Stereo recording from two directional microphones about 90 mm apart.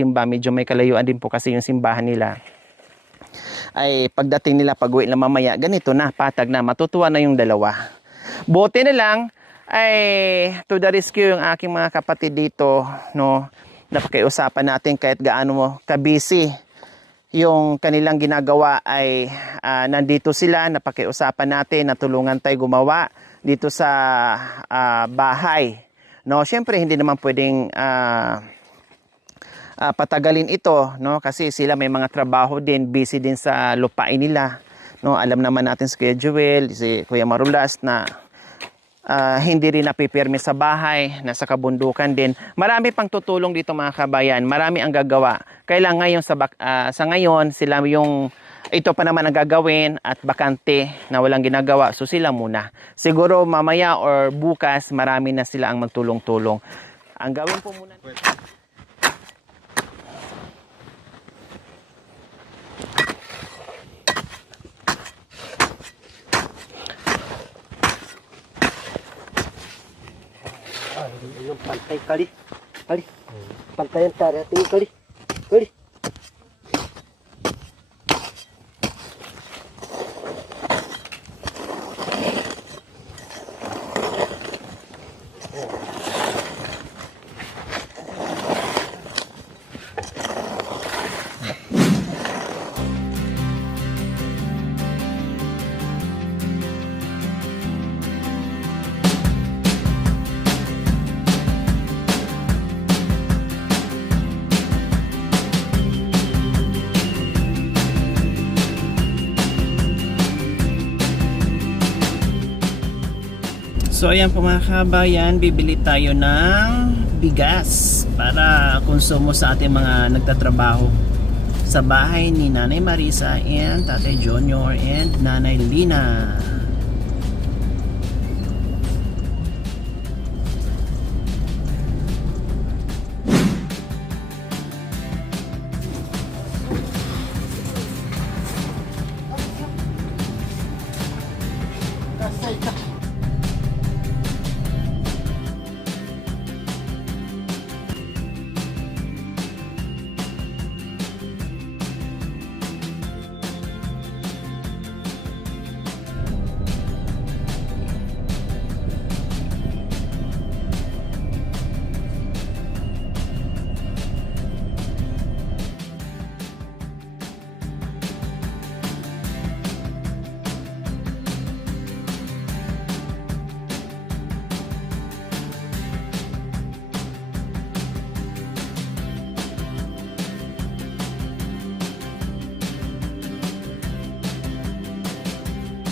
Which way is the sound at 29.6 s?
35° right (ahead or behind).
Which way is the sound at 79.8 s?
40° right (ahead or behind).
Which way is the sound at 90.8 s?
20° right (ahead or behind).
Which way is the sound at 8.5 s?
15° right (ahead or behind).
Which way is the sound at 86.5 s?
35° right (ahead or behind).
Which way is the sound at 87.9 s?
35° right (ahead or behind).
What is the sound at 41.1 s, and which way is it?
Speech, 5° right (ahead or behind).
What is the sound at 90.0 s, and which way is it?
Skateboard, 35° right (ahead or behind).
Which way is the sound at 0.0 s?
15° right (ahead or behind).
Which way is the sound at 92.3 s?
35° right (ahead or behind).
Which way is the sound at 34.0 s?
30° right (ahead or behind).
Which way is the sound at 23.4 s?
35° right (ahead or behind).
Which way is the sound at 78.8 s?
50° right (ahead or behind).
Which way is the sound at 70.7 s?
10° left (ahead or behind).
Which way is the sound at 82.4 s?
35° right (ahead or behind).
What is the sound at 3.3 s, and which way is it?
Speech, 40° right (ahead or behind).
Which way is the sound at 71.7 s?
5° left (ahead or behind).